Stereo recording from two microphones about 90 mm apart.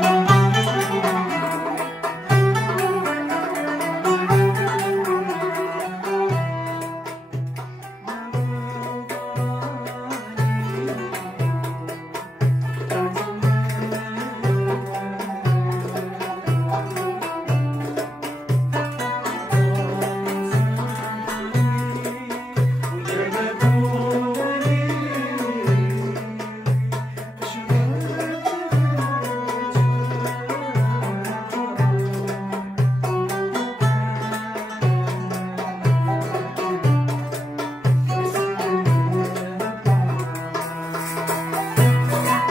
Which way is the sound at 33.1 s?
Centre (ahead or behind).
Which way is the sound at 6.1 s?
Centre (ahead or behind).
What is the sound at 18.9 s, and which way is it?
Music, centre (ahead or behind).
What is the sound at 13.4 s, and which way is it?
Music, centre (ahead or behind).